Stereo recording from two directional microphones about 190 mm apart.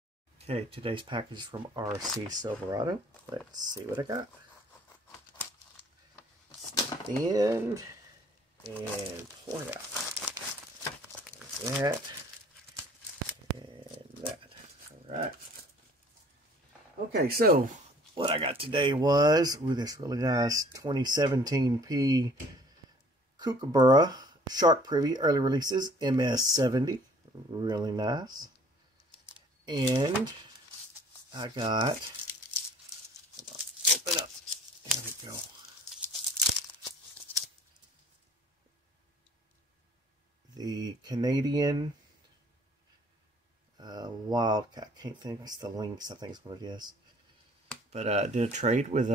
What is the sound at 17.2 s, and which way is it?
Speech, 50° right (ahead or behind).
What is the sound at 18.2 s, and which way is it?
Speech, 30° right (ahead or behind).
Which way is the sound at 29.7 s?
20° right (ahead or behind).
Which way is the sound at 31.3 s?
25° right (ahead or behind).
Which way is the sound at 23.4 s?
20° right (ahead or behind).